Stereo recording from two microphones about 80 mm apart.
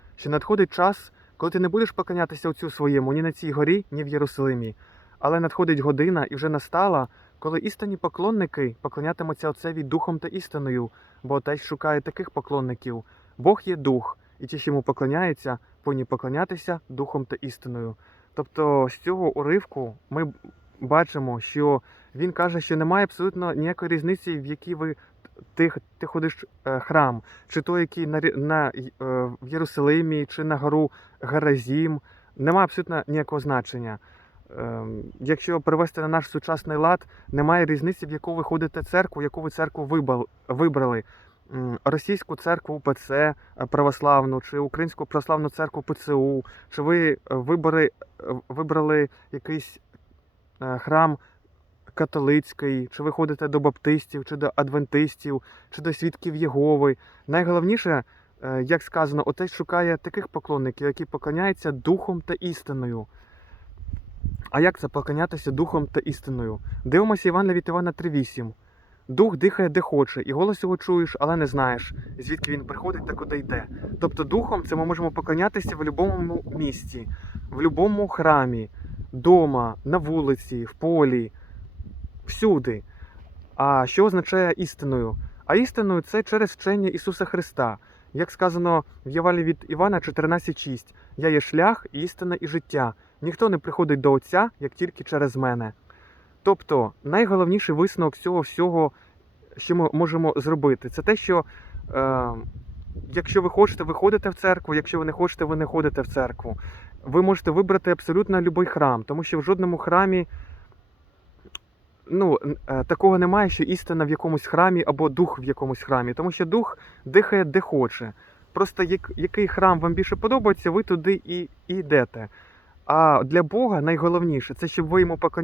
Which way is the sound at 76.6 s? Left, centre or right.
Left.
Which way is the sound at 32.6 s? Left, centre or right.
Left.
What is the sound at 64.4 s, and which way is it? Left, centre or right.
Speech, left.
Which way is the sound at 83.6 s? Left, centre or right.
Left.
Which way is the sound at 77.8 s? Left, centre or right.
Left.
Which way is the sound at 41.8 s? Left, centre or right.
Left.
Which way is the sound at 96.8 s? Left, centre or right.
Left.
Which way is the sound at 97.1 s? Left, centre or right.
Left.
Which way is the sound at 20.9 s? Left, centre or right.
Left.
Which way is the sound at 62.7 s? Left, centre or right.
Left.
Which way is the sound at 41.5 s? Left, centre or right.
Left.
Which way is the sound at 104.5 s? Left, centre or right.
Left.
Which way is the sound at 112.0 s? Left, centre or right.
Left.